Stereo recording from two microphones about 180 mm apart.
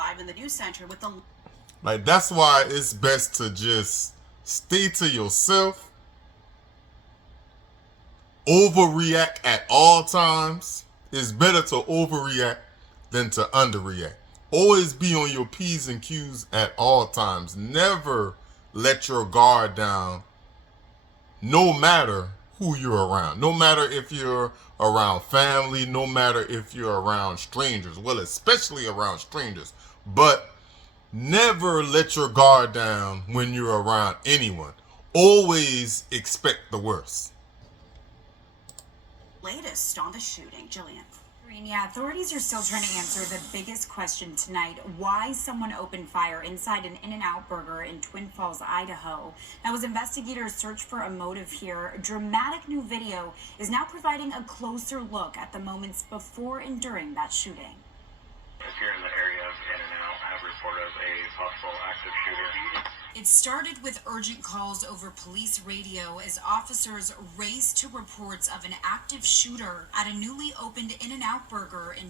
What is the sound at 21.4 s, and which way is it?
Speech, 5° right (ahead or behind).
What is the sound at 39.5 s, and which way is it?
A woman's voice, 15° right (ahead or behind).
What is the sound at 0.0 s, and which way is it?
A woman's voice, 15° right (ahead or behind).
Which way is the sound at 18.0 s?
Centre (ahead or behind).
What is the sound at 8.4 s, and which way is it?
Speech, centre (ahead or behind).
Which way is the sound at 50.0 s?
15° right (ahead or behind).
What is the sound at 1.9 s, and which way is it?
Speech, centre (ahead or behind).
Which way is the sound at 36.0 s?
Centre (ahead or behind).